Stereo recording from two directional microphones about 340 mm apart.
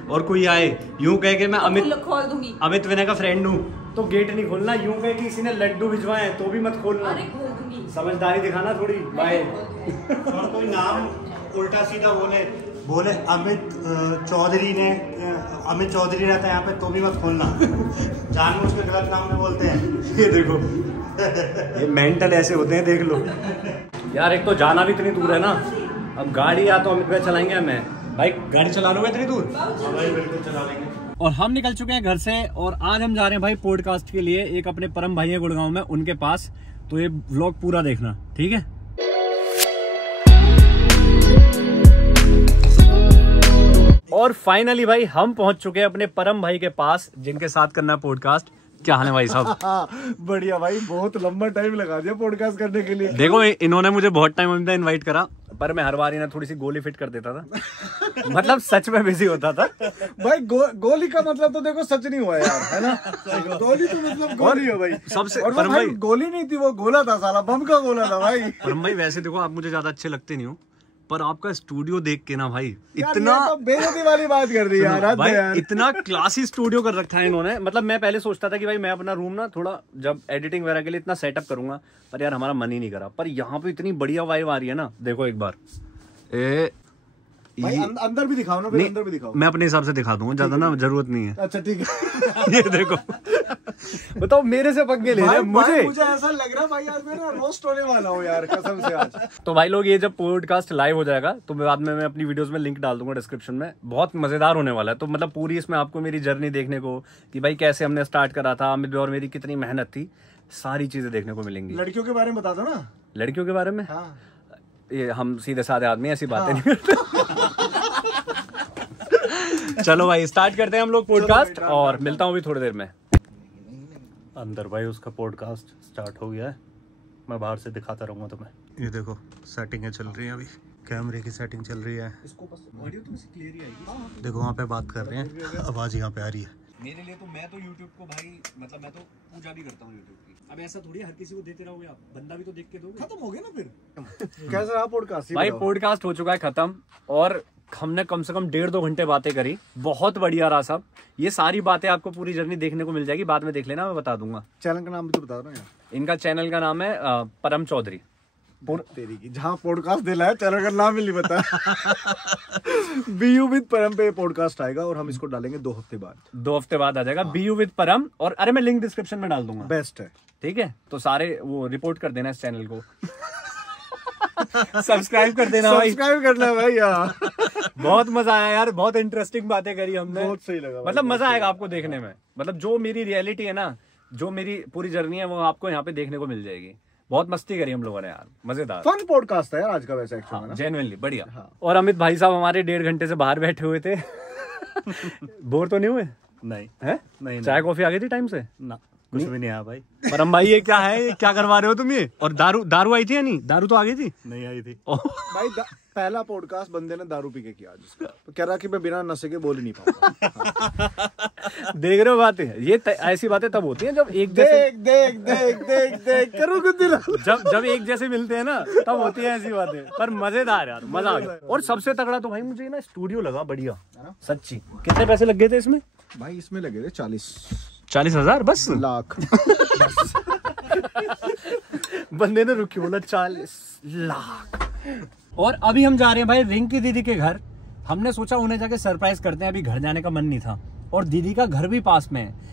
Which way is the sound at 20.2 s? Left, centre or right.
Centre.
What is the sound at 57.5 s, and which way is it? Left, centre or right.
Speech, centre.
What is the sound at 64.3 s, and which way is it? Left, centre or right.
A man's voice, centre.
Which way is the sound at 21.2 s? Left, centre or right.
Centre.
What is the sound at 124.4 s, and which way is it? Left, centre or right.
Speech, centre.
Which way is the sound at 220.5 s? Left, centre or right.
Centre.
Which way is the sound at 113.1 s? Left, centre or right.
Centre.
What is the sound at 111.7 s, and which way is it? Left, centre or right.
Speech, centre.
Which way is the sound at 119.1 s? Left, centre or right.
Centre.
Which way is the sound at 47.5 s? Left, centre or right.
Centre.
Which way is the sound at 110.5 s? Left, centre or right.
Centre.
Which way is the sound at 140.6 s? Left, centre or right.
Left.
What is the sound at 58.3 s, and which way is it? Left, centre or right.
A man's voice, centre.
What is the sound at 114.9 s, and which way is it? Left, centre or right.
Speech, centre.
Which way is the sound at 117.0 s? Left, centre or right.
Centre.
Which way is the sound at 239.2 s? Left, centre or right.
Centre.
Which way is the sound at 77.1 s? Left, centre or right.
Right.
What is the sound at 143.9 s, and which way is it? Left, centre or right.
Speech, centre.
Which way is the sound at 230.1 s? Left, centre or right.
Centre.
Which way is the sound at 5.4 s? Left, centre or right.
Centre.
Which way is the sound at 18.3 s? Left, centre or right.
Centre.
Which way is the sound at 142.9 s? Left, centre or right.
Left.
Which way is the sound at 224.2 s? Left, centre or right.
Centre.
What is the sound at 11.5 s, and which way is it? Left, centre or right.
A man's voice, centre.